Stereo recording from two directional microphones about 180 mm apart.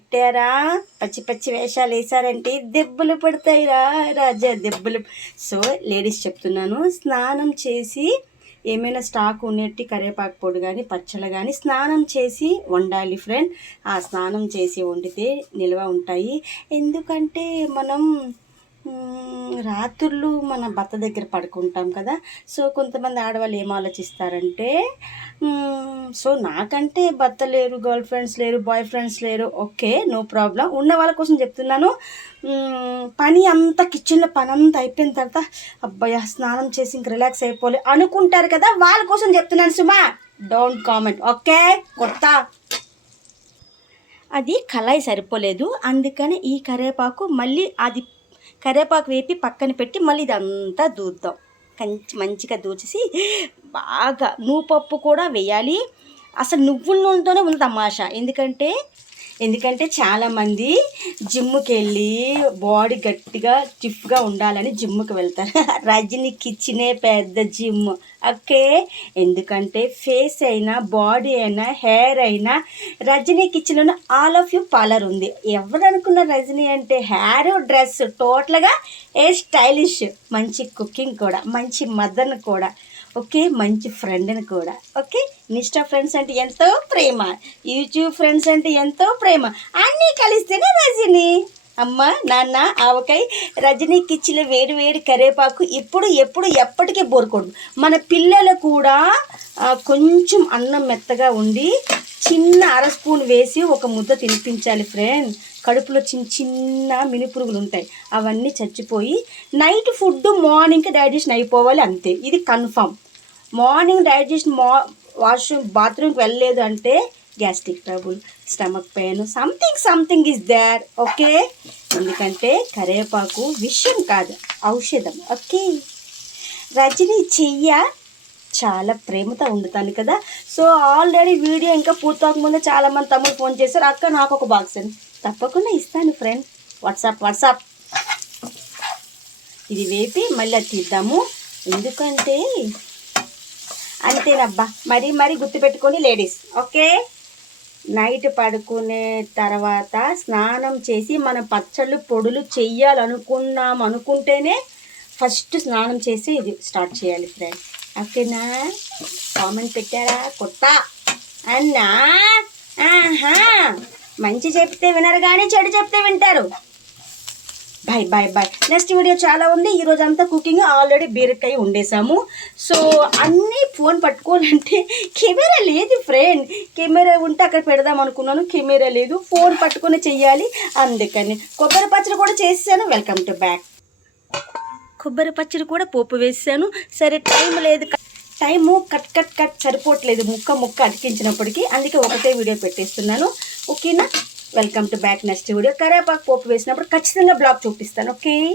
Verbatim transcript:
పుట్టారా పచ్చి పచ్చి వేషాలు వేసారంటే దెబ్బలు పడతాయిరా రాజా దెబ్బలు. సో లేడీస్ చెప్తున్నాను, స్నానం చేసి ఏమైనా స్టాక్ ఉన్నట్టు కరివేపాకు పొడి కానీ పచ్చళ్ళు కానీ స్నానం చేసి వండాలి ఫ్రెండ్. ఆ స్నానం చేసి వండితే నిల్వ ఉంటాయి. ఎందుకంటే మనం రాత్రులు మన భర్త దగ్గర పడుకుంటాం కదా. సో కొంతమంది ఆడవాళ్ళు ఏం ఆలోచిస్తారంటే, సో నాకంటే భర్త లేరు, గర్ల్ ఫ్రెండ్స్ లేరు, బాయ్ ఫ్రెండ్స్ లేరు, ఓకే నో ప్రాబ్లం. ఉన్న వాళ్ళ కోసం చెప్తున్నాను. పని అంతా కిచెన్లో పని అంతా అయిపోయిన తర్వాత అబ్బాయి స్నానం చేసి ఇంక రిలాక్స్ అయిపోవాలి అనుకుంటారు కదా, వాళ్ళ కోసం చెప్తున్నాను సుమా. Don't comment okay. కొత్త అది కళాయి సరిపోలేదు, అందుకని ఈ కరివేపాకు మళ్ళీ అది కరివేపాకు వేపి పక్కన పెట్టి మళ్ళీ ఇదంతా దూద్దాం. కంచి మంచిగా దూచేసి బాగా నువ్వుపప్పు కూడా వేయాలి. అసలు నువ్వుల నూనెతోనే ఉంది తమాషా. ఎందుకంటే ఎందుకంటే చాలామంది జిమ్కి వెళ్ళి బాడీ గట్టిగా స్టిఫ్గా ఉండాలని జిమ్కి వెళ్తారు. రజనీ కిచెనే పెద్ద జిమ్ ఓకే. ఎందుకంటే ఫేస్ అయినా బాడీ అయినా హెయిర్ అయినా రజనీ కిచెన్లో ఆల్ ఆఫ్ యూ పార్లర్ ఉంది. ఎవరు అనుకున్న రజనీ అంటే హెయిర్ డ్రెస్ టోటల్గా ఏ స్టైలిష్, మంచి కుకింగ్ కూడా, మంచి మదర్ని కూడా, ఓకే మంచి ఫ్రెండ్ని కూడా. ఓకే ఇన్స్టా ఫ్రెండ్స్ అంటే ఎంతో ప్రేమ, యూట్యూబ్ ఫ్రెండ్స్ అంటే ఎంతో ప్రేమ, అన్నీ కలిస్తేనే రజనీ. అమ్మ నాన్న ఆవకాయ రజనీ కిచెన్లో వేడి వేడి కరివేపాకు ఇప్పుడు ఎప్పుడు ఎప్పటికీ బోరకూడదు. మన పిల్లలు కూడా కొంచెం అన్నం మెత్తగా ఉండి చిన్న అర స్పూన్ వేసి ఒక ముద్ద తినిపించాలి ఫ్రెండ్. కడుపులో చిన్న చిన్న మినుపురుగులు ఉంటాయి, అవన్నీ చచ్చిపోయి నైట్ ఫుడ్ మార్నింగ్కి డైజెషన్ అయిపోవాలి అంతే. ఇది కన్ఫర్మ్. మార్నింగ్ డైజెషన్ మా వాష్రూమ్ బాత్రూమ్కి వెళ్ళలేదు అంటే gastric trouble, stomach pain, something something is there okay. ఎందుకంటే కరివేపాకు విషయం కాదు, ఔషధం ఓకే. రజనీ చెయ్య చాలా ప్రేమతో వండుతాను కదా. సో ఆల్రెడీ వీడియో ఇంకా పూర్తవకముందే చాలామంది తమ్ముడు ఫోన్ చేశారు, అక్క నాకు ఒక బాక్స్ అని. తప్పకుండా ఇస్తాను ఫ్రెండ్, వాట్సాప్ వాట్సాప్. ఇది వేపి మళ్ళీ అది తీద్దాము. ఎందుకంటే అంతేనబ్బా, మరీ మరీ గుర్తుపెట్టుకొని లేడీస్ ఓకే. నైట్ పడుకునే తర్వాత స్నానం చేసి మనం పచ్చళ్ళు పొడులు చెయ్యాలనుకున్నాం అనుకుంటేనే ఫస్ట్ స్నానం చేసి ఇది స్టార్ట్ చేయాలి ఫ్రెండ్ ఓకేనా. కామెంట్ పెట్టారా కొత్త అన్నా? ఆహా, మంచి చెప్తే వినరు కానీ చెడు చెప్తే వింటారు. Bye bye bye. Next video చాలా ఉంది. ఈరోజు అంతా కుకింగ్ ఆల్రెడీ బీరకాయ వండేసాము. సో అన్నీ ఫోన్ పట్టుకోవాలంటే కెమెరా లేదు ఫ్రెండ్. కెమెరా ఉంటే అక్కడ పెడదాం అనుకున్నాను, కెమెరా లేదు, ఫోన్ పట్టుకొని చెయ్యాలి. అందుకని కొబ్బరి పచ్చడి కూడా చేసాను. Welcome to back. కొబ్బరి పచ్చడి కూడా పోపు వేసాను. సరే టైం లేదు, టైము కట్ కట్ కట్ సరిపోవట్లేదు ముక్క ముక్క అతికించినప్పటికీ, అందుకే ఒకటే వీడియో పెట్టేస్తున్నాను ఓకేనా. Welcome to back. Next video కరివేపాకు పోపు వేసినప్పుడు ఖచ్చితంగా బ్లాగ్ చూపిస్తాను ఓకే.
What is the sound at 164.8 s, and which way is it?
Speech, 25° right (ahead or behind).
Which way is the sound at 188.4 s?
30° right (ahead or behind).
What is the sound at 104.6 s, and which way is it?
Frying, 30° right (ahead or behind).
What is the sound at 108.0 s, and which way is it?
Speech, 25° right (ahead or behind).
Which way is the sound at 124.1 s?
25° right (ahead or behind).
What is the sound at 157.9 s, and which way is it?
Speech, 35° right (ahead or behind).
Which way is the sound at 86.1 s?
25° right (ahead or behind).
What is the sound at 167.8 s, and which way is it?
Speech, 25° right (ahead or behind).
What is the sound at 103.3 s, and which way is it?
Speech, 25° right (ahead or behind).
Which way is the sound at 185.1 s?
10° right (ahead or behind).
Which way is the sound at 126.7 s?
25° right (ahead or behind).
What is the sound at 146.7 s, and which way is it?
Speech, 35° right (ahead or behind).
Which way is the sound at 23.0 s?
20° right (ahead or behind).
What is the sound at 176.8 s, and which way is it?
Speech, 15° right (ahead or behind).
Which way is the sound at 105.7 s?
20° right (ahead or behind).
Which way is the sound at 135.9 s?
30° right (ahead or behind).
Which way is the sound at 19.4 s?
20° right (ahead or behind).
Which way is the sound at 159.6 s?
35° right (ahead or behind).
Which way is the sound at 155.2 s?
30° right (ahead or behind).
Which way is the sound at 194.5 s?
30° right (ahead or behind).